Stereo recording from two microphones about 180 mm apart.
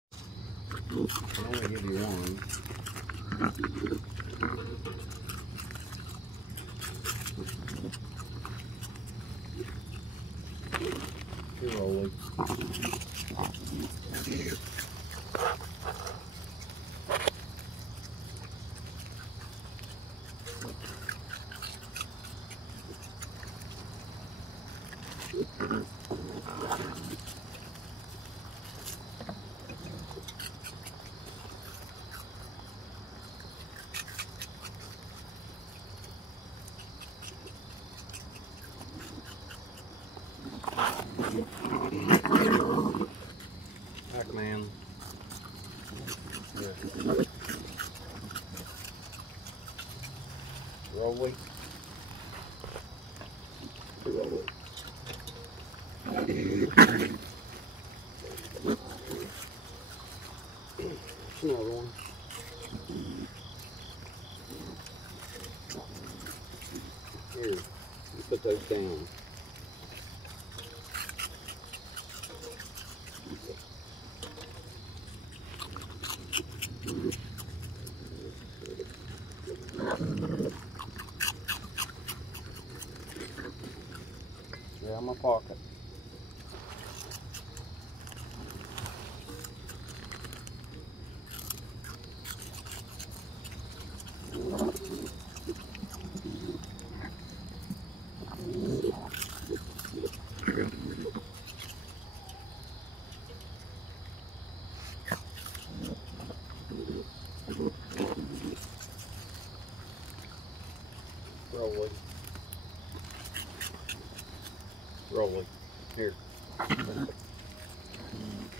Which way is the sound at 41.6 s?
40° left (ahead or behind).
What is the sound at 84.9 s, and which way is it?
Cricket, 25° left (ahead or behind).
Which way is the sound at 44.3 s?
45° left (ahead or behind).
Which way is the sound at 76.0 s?
25° left (ahead or behind).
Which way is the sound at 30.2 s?
55° right (ahead or behind).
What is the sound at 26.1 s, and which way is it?
Frog, 30° right (ahead or behind).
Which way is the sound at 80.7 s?
20° left (ahead or behind).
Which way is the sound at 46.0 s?
20° right (ahead or behind).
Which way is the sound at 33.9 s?
60° right (ahead or behind).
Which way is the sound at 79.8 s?
10° right (ahead or behind).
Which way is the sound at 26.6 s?
25° right (ahead or behind).